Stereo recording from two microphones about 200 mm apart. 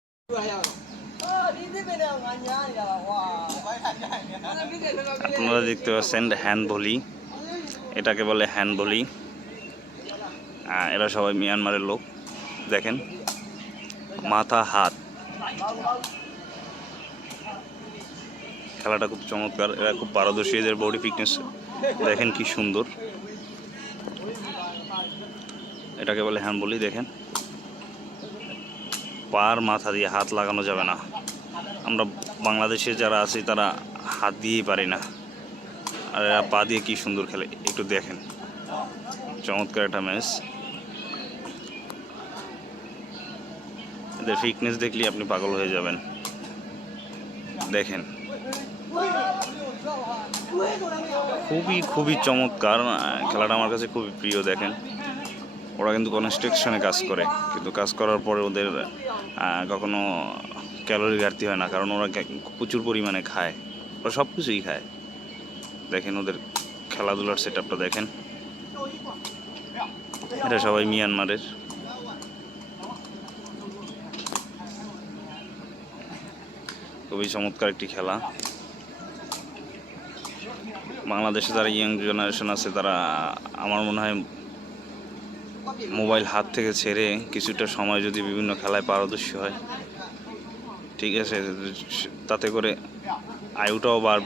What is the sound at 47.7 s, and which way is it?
Speech, 5° left (ahead or behind).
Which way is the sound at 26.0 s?
Centre (ahead or behind).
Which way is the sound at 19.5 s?
10° right (ahead or behind).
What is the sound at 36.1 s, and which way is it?
Speech, 5° right (ahead or behind).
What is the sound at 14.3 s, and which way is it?
Speech, 5° left (ahead or behind).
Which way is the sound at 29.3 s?
Centre (ahead or behind).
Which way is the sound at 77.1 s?
5° left (ahead or behind).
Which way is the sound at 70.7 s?
Centre (ahead or behind).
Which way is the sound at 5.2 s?
Centre (ahead or behind).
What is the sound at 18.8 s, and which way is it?
Speech, 5° left (ahead or behind).